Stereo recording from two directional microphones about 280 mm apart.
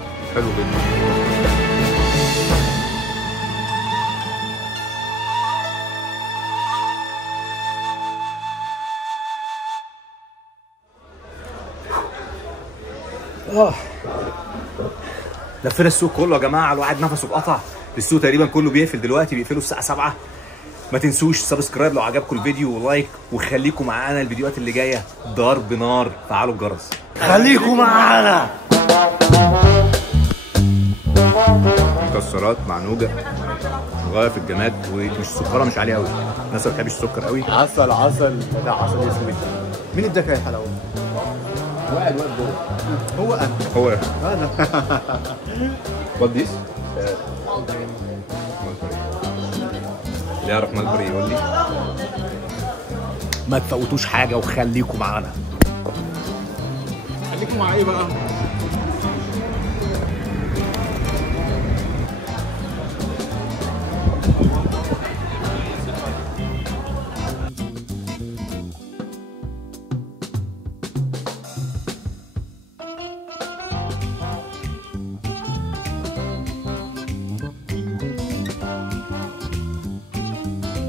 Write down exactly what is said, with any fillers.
حلو جدا. اه لفينا السوق كله يا جماعه، الواحد نفسه اتقطع. السوق تقريبا كله بيقفل دلوقتي، بيقفلوا الساعه سبعة. ما تنسوش سبسكرايب لو عجبكم الفيديو ولايك، وخليكم معانا الفيديوهات اللي جايه ضرب نار. فعلوا الجرس، خليكم معانا. مكسرات مع نوجه غايه في الجماد، ومش سكرها مش عاليه قوي. الناس ما بتحبش السكر قوي. عسل عسل ده عسل اسود. مين اداك يا حلاوه؟ واحد واقف جوه. هو انا هو انا وات ذيس؟ اللي يعرف مالبري يقول لي. ما تفوتوش حاجه وخليكم معانا. خليكم مع ايه بقى؟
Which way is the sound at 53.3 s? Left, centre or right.
Centre.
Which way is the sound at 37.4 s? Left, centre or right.
Centre.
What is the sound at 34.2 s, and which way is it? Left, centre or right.
Speech, centre.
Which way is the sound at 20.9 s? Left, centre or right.
Centre.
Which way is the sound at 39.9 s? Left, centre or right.
Centre.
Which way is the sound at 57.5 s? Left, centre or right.
Right.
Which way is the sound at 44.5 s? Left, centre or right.
Centre.